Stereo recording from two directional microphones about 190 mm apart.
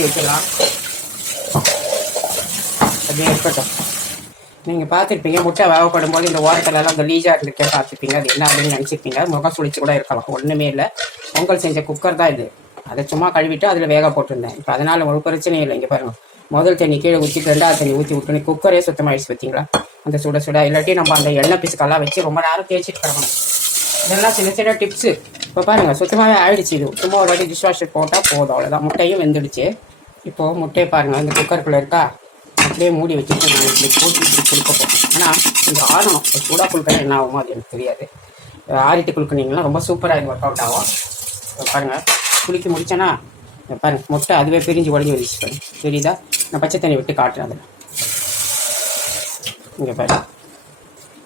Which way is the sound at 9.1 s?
25° left (ahead or behind).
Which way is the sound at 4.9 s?
25° left (ahead or behind).